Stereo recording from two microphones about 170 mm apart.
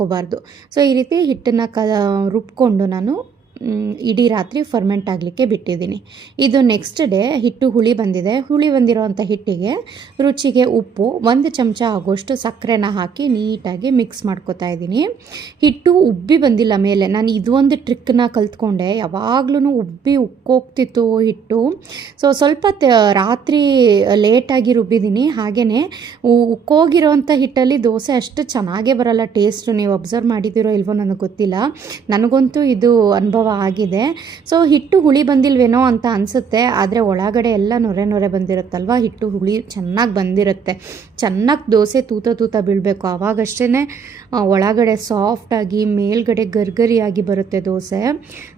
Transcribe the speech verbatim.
ಹೋಗಬಾರ್ದು. ಸೊ ಈ ರೀತಿ ಹಿಟ್ಟನ್ನು ಕ ರುಬ್ಕೊಂಡು ನಾನು ಇಡೀ ರಾತ್ರಿ ಫರ್ಮೆಂಟ್ ಆಗಲಿಕ್ಕೆ ಬಿಟ್ಟಿದ್ದೀನಿ. ಇದು ನೆಕ್ಸ್ಟ್ ಡೇ ಹಿಟ್ಟು ಹುಳಿ ಬಂದಿದೆ. ಹುಳಿ ಬಂದಿರೋವಂಥ ಹಿಟ್ಟಿಗೆ ರುಚಿಗೆ ಉಪ್ಪು, ಒಂದು ಚಮಚ ಆಗೋಷ್ಟು ಸಕ್ಕರೆನ ಹಾಕಿ ನೀಟಾಗಿ ಮಿಕ್ಸ್ ಮಾಡ್ಕೊತಾ ಇದ್ದೀನಿ. ಹಿಟ್ಟು ಉಬ್ಬಿ ಬಂದಿಲ್ಲ ಮೇಲೆ. ನಾನು ಇದೊಂದು ಟ್ರಿಕ್ಕನ್ನ ಕಲ್ತ್ಕೊಂಡೆ. ಯಾವಾಗ್ಲೂ ಉಬ್ಬಿ ಉಕ್ಕೋಗ್ತಿತ್ತು ಹಿಟ್ಟು. ಸೊ ಸ್ವಲ್ಪ ರಾತ್ರಿ ಲೇಟಾಗಿ ರುಬ್ಬಿದ್ದೀನಿ. ಹಾಗೆಯೇ ಉಕ್ಕೋಗಿರೋವಂಥ ಹಿಟ್ಟಲ್ಲಿ ದೋಸೆ ಅಷ್ಟು ಚೆನ್ನಾಗೇ ಬರೋಲ್ಲ ಟೇಸ್ಟು. ನೀವು ಅಬ್ಸರ್ವ್ ಮಾಡಿದ್ದೀರೋ ಇಲ್ವೋ ನನಗೆ ಗೊತ್ತಿಲ್ಲ, ನನಗಂತೂ ಇದು ಅನುಭವ ಆಗಿದೆ. ಸೊ ಹಿಟ್ಟು ಹುಳಿ ಬಂದಿಲ್ವೇನೋ ಅಂತ ಅನಿಸುತ್ತೆ, ಆದರೆ ಒಳಗಡೆ ಎಲ್ಲ ನೊರೆ ನೊರೆ ಬಂದಿರುತ್ತಲ್ವ, ಹಿಟ್ಟು ಹುಳಿ ಚೆನ್ನಾಗಿ ಬಂದಿರುತ್ತೆ. ಚೆನ್ನಾಗಿ ದೋಸೆ ತೂತ ತೂತ ಬೀಳಬೇಕು, ಆವಾಗಷ್ಟೇ ಒಳಗಡೆ ಸಾಫ್ಟಾಗಿ ಮೇಲ್ಗಡೆ ಗರ್ಗರಿಯಾಗಿ ಬರುತ್ತೆ ದೋಸೆ.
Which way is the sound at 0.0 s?
25° right (ahead or behind).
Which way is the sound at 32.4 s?
25° right (ahead or behind).